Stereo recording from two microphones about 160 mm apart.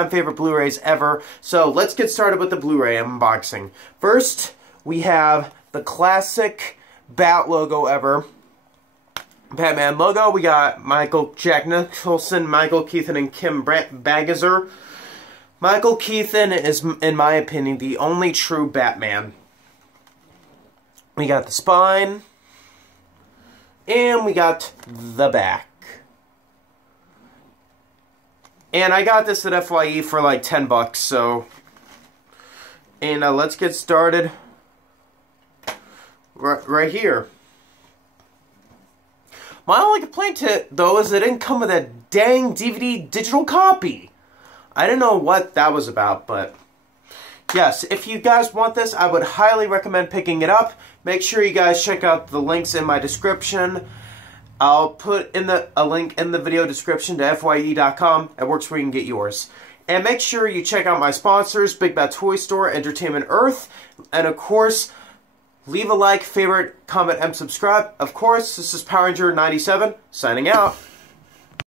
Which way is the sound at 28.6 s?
10° right (ahead or behind).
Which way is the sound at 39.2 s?
10° right (ahead or behind).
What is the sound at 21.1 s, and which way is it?
Speech, 25° right (ahead or behind).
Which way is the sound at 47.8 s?
15° right (ahead or behind).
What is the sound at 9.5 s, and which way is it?
Speech, 15° right (ahead or behind).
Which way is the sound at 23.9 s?
10° right (ahead or behind).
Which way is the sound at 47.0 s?
15° right (ahead or behind).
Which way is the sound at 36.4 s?
15° right (ahead or behind).